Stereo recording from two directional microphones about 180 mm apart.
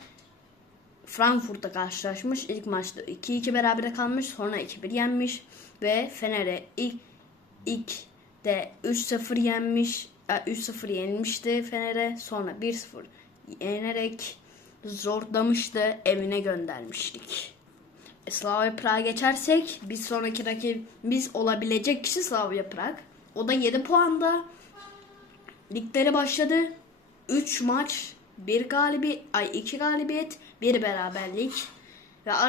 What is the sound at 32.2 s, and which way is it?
A woman's voice, 15° left (ahead or behind).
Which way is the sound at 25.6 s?
15° left (ahead or behind).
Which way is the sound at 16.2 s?
15° left (ahead or behind).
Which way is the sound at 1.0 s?
15° left (ahead or behind).